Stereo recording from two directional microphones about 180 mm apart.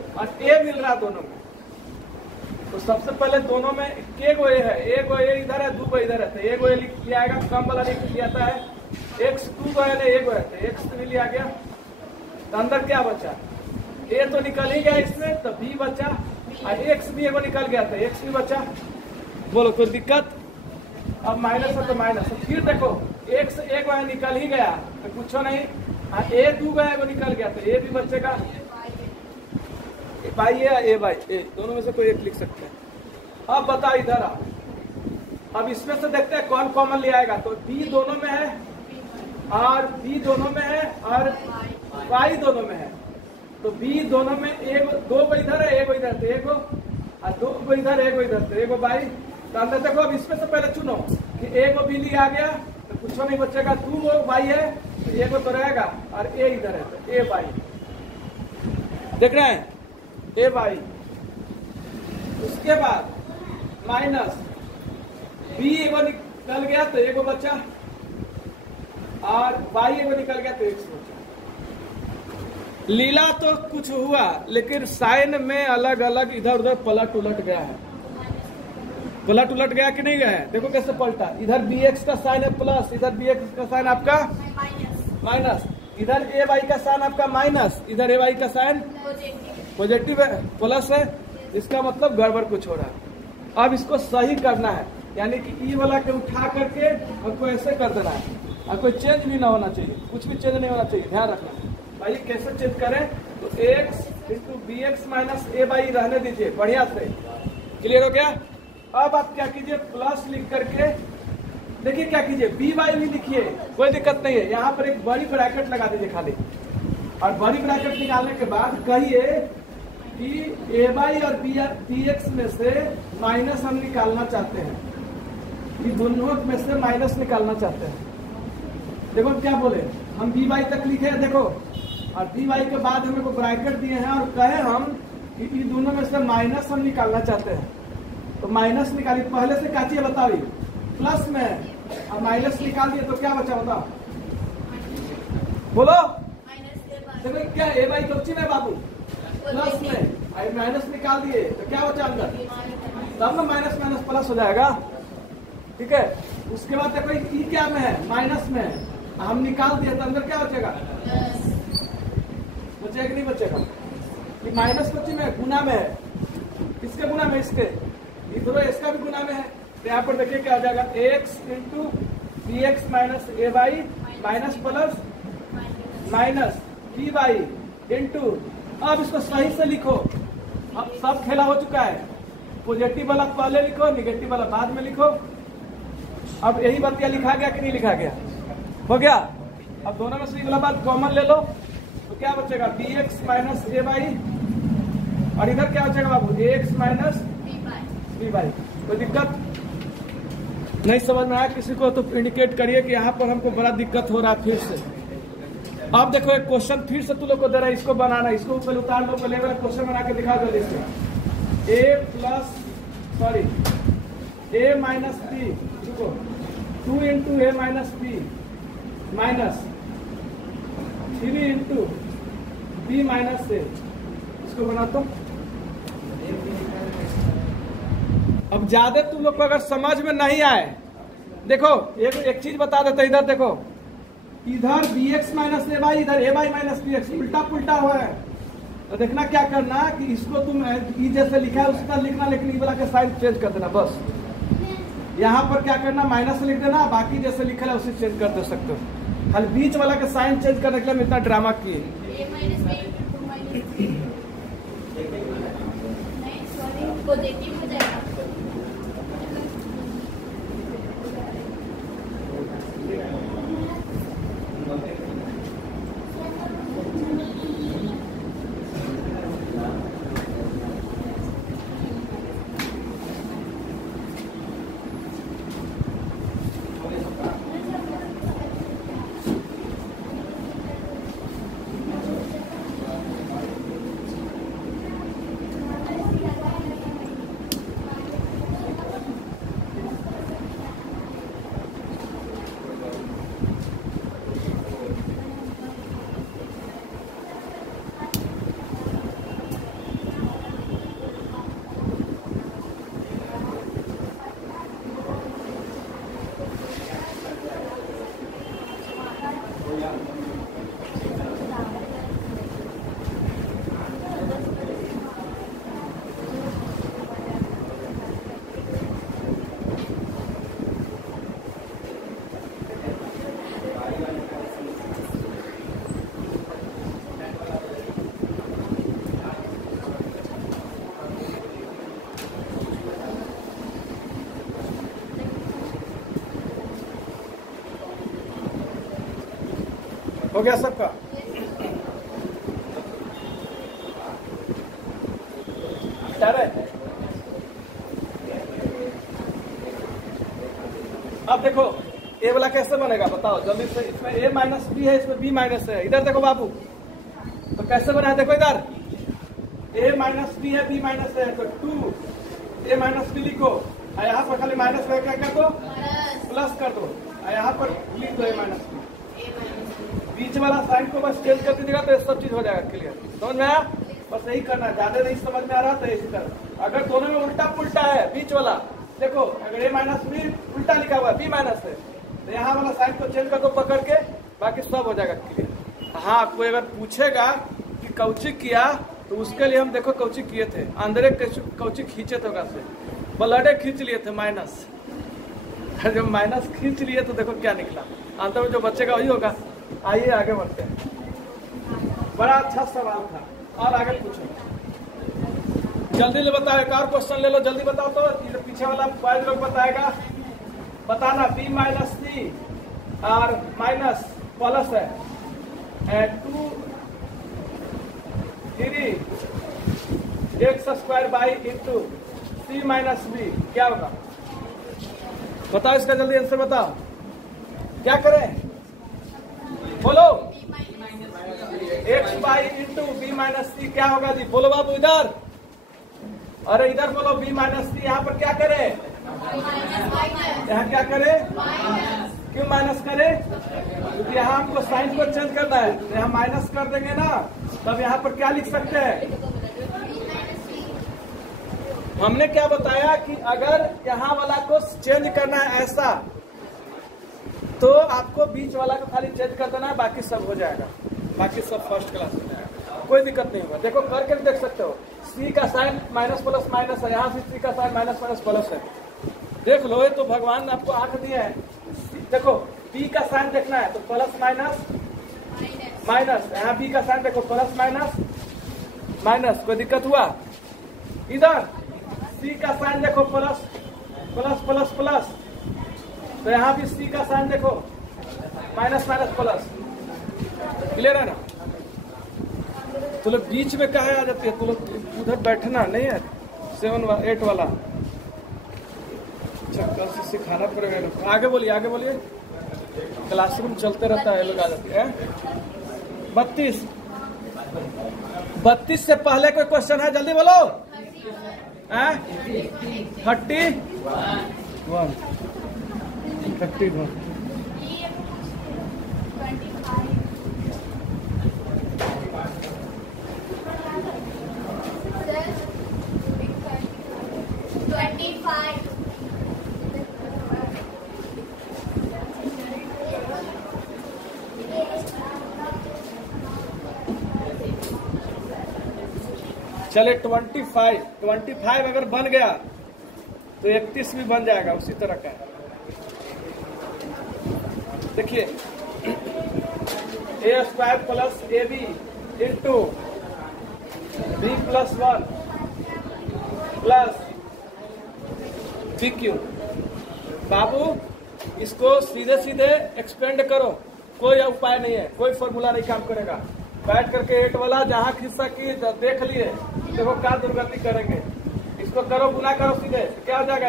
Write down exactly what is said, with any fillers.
और ए मिल रहा दोनों में। तो सबसे पहले दोनों में के गो ए है, ए गो ए इधर है, दो गो इधर है, तो ए गो ए लिख लिया आएगा, कम वाला लिख लिया आता है एक्स, टू गो है, ए गो है, तो एक्स थ्री लिया गया। तो अंदर क्या बचा, ए तो निकल ही गया इसमें, तो बी बचा, और एक्स भी एगो निकल गया था, एक्स भी बचा। बोलो कोई दिक्कत? अब माइनस है तो माइनस, तो फिर देखो एक्स एगो है निकल ही गया तो कुछ नहीं, और ए दो गो एगो निकल गया तो ए भी बचेगा। भाई ये ए भाई ए दोनों में से कोई एक लिख सकते हैं। अब बताओ इधर आओ, अब इसमें से देखते हैं कौन कॉमन ले आएगा। तो बी दोनों में है और बी दोनों में है और वाई दोनों में है। तो बी दोनों में एक दो को इधर है, एगो इधर, तो एगो और दो को इधर, एगो इधर, तो एगो बाई। तो अंदर देखो अब इसमें से पहले चुनो कि एगो बी लिया गया तो कुछ नहीं बचेगा, दो बाई है तो एगो तो रहेगा और ए इधर है तो ए बाई। देख रहे हैं ए बाई। उसके बाद माइनस बी एगो निकल गया तो एगो बचा और वाई एगो निकल गया तो एक्स बचा। लीला तो कुछ हुआ लेकिन साइन में अलग अलग इधर उधर पलट उलट गया है। पलट उलट गया कि नहीं गया है? देखो कैसे पलटा, इधर बी एक्स का साइन है प्लस, इधर बी एक्स का साइन आपका माइनस, इधर ए वाई का साइन आपका माइनस, इधर ए वाई का साइन पॉजिटिव है, प्लस है। इसका मतलब गड़बड़ कुछ हो रहा है। अब इसको सही करना है, यानी कि ई वाला के उठा करके हमको ऐसे कर देना है और कोई चेंज भी ना होना चाहिए, कुछ भी चेंज नहीं होना चाहिए, ध्यान रखना है। भाई कैसे चेंज करें? तो x into B x minus A by रहने दीजिए, बढ़िया से क्लियर हो गया। अब आप क्या कीजिए, प्लस लिख करके देखिए क्या कीजिए, बी वाई भी लिखिए, कोई दिक्कत नहीं है। यहाँ पर एक बड़ी ब्रैकेट लगा दीजिए खाली, और बड़ी ब्रैकेट निकालने के बाद कहिए कि ए बाई और बी एक्स में से माइनस हम निकालना चाहते हैं, ये दोनों में से माइनस निकालना चाहते हैं। देखो क्या बोले, हम बी वाई तक लिखे हैं देखो, और बी वाई के बाद हमें को ब्रैकेट दिए हैं और कहे हम कि इन दोनों में से माइनस हम निकालना चाहते हैं। तो माइनस निकालिए, पहले से क्या चाहिए बताओ, प्लस में और माइनस निकाल दिए तो क्या बचा बताओ, बोलो। देखो क्या ए वाई क्वेश्चन है बाबू, प्लस में माइनस निकाल दिए तो क्या बचा अंदर, तब ना माइनस माइनस प्लस हो जाएगा, ठीक है। उसके बाद देखो ई क्या में है, माइनस में है, हम निकाल दिए तो अंदर क्या बचेगा, बचेगा कि नहीं बचेगा? ये माइनस क्वेश्चन में गुना में है, किसके गुना में, इसके, इधर इसका भी गुना में है। तो यहाँ पर देखिए क्या हो जाएगा, x into B x minus ए Y minus plus minus B Y into, अब इसको सही से लिखो, अब सब खेला हो चुका है। पॉजिटिव वाला पहले लिखो, निगेटिव वाला बाद में लिखो। अब यही बात लिखा गया कि नहीं लिखा गया, हो गया। अब दोनों में से वाला बात कॉमन ले लो तो क्या बचेगा, बी एक्स माइनस ए वाई, और इधर क्या बचेगा बाबू, ए एक्स माइनस बी वाई। कोई दिक्कत नहीं समझ में आया किसी को तो इंडिकेट करिए कि यहाँ पर हमको बड़ा दिक्कत हो रहा है फिर से। अब देखो एक क्वेश्चन फिर से तू लोग को दे रहा है, इसको बनाना, इसको ऊपर उतार लो, पहले वाला क्वेश्चन बना के दिखा जल्दी से। ए प्लस सॉरी ए माइनस बी, रुको, टू इंटू ए minus B minus three into B minus ए, इसको बना दो। अब ज्यादा तुम लोग को अगर समझ में नहीं आए, देखो एक एक चीज बता देते, इधर देखो, इधर बी एक्स माइनस ए वाई, इधर ए वाई माइनस बी एक्स, उल्टा पुल्टा हुआ है। तो देखना क्या करना कि इसको तुम ई जैसे लिखा है उसी तरह लिखना, लेकिन ई वाला के साइन चेंज कर देना बस। यहाँ पर क्या करना, माइनस लिख देना, बाकी जैसे लिखा है उसे चेंज कर दे सकते हो। हल बीच वाला के साइन चेंज करने के लिए इतना ड्रामा किए। हो गया सबका? अब देखो ए वाला कैसे बनेगा बताओ जल्दी से। इसमें ए माइनस बी है, इसमें बी माइनस है। इधर देखो बाबू, तो कैसे बना है देखो इधर ए माइनस बी है, बी माइनस है, तो टू ए माइनस बी लिखो। यहाँ पर खाली माइनस में क्या कर दो, प्लस कर दो। यहाँ पर लिख दो ए माइनस बी। बीच वाला साइन को बस चेंज कर दीजिएगा तो ये सब चीज हो जाएगा क्लियर। समझ में आया? बस यही करना है, ज्यादा नहीं समझ में आ रहा तो इसी तरह। अगर दोनों में उल्टा पुल्टा है, बीच वाला देखो अगर ए माइनस बी उल्टा लिखा हुआ है, बी माइनस है, तो यहाँ वाला साइन को चेंज कर दो पकड़ के, बाकी सब हो जाएगा क्लियर। हाँ, कोई अगर पूछेगा कि कौची किया तो उसके लिए हम देखो कौची किए थे, अंदर कौची खींचे थे, से ब्लडे खींच लिए थे माइनस। जब माइनस खींच लिए तो देखो क्या निकला, अंत में जो बचेगा वही होगा। आइए आगे बढ़ते हैं। बड़ा अच्छा सवाल था, और आगे पूछो जल्दी ले बताओ। एक और क्वेश्चन ले लो, जल्दी बताओ। तो ये पीछे वाला बॉयज लोग बताएगा, बताना बी माइनस सी और माइनस प्लस है to three x square by into C minus B, क्या होगा बताओ। इसका जल्दी आंसर बताओ, क्या करें बोलो। X by into B minus सी क्या होगा जी, बोलो बाबू इधर। अरे इधर बोलो बी माइनस सी। यहाँ पर क्या करे, यहाँ क्या करे, क्यों माइनस करे, क्योंकि यहाँ हमको साइन को चेंज करना है। तो यहाँ माइनस कर देंगे ना, तब यहाँ पर क्या लिख सकते हैं। हमने क्या बताया कि अगर यहाँ वाला को चेंज करना है ऐसा, तो आपको बीच वाला को खाली चेंज कर देना है, बाकी सब हो जाएगा, बाकी सब फर्स्ट क्लास हो जाएगा, कोई दिक्कत नहीं होगा। देखो करके भी देख सकते हो, सी का साइन माइनस प्लस माइनस है, यहाँ से सी का साइन माइनस माइनस प्लस है। देख लो, ये तो भगवान ने आपको आंख दिया है। देखो बी का साइन देखना है तो प्लस माइनस माइनस, यहाँ बी का साइन देखो प्लस माइनस माइनस, कोई दिक्कत हुआ। इधर सी का साइन देखो प्लस प्लस प्लस प्लस, तो यहाँ भी सी का साइन देखो माइनस माइनस प्लस, क्लियर है ना। तो लोग बीच में कहा आ जाती है, तो लोग उधर बैठना नहीं है, सेवन वा, एट वाला। अच्छा कल से सिखाना पड़ेगा। आगे बोलिए आगे बोलिए, क्लासरूम चलते रहता है, लोग आ जाते हैं। बत्तीस बत्तीस से पहले कोई क्वेश्चन है, जल्दी बोलो। थर्टी वन थर्टी वन चले ट्वेंटी फाइव ट्वेंटी फाइव अगर बन गया तो इकतीस भी बन जाएगा, उसी तरह का। देखिए ए square plus A B into B plus one plus B Q. बाबू इसको सीधे सीधे एक्सपेंड करो, कोई उपाय नहीं है, कोई फॉर्मूला नहीं काम करेगा। बैठ करके एट वाला जहां हिस्सा की देख लिए, देखो क्या दुर्गति करेंगे। इसको करो, गुना करो सीधे, क्या हो जाएगा।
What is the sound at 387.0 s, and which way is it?
Speech, 25° left (ahead or behind).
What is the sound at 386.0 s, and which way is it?
A man's voice, centre (ahead or behind).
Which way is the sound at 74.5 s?
25° left (ahead or behind).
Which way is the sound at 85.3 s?
30° left (ahead or behind).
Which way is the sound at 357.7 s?
5° right (ahead or behind).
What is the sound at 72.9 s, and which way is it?
A man's voice, 35° left (ahead or behind).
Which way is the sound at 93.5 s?
5° right (ahead or behind).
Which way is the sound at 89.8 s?
20° left (ahead or behind).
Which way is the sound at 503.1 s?
25° left (ahead or behind).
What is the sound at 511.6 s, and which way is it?
A woman's voice, centre (ahead or behind).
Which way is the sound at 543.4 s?
45° left (ahead or behind).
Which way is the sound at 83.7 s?
Centre (ahead or behind).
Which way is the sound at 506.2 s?
35° left (ahead or behind).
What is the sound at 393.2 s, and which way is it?
A man's voice, 5° right (ahead or behind).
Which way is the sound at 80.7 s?
25° left (ahead or behind).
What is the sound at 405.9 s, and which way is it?
Speech, 35° left (ahead or behind).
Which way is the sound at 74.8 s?
5° left (ahead or behind).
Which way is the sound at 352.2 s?
15° left (ahead or behind).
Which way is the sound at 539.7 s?
40° left (ahead or behind).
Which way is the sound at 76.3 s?
40° left (ahead or behind).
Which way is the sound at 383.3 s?
10° right (ahead or behind).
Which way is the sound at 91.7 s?
15° left (ahead or behind).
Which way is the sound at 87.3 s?
20° left (ahead or behind).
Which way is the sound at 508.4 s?
30° left (ahead or behind).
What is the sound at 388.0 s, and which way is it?
A man's voice, 5° left (ahead or behind).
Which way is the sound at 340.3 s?
15° left (ahead or behind).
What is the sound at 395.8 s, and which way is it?
A man's voice, centre (ahead or behind).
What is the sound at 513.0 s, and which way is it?
A man's voice, centre (ahead or behind).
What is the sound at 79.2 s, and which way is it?
A man's voice, 45° left (ahead or behind).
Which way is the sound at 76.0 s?
20° left (ahead or behind).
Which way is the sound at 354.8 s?
10° right (ahead or behind).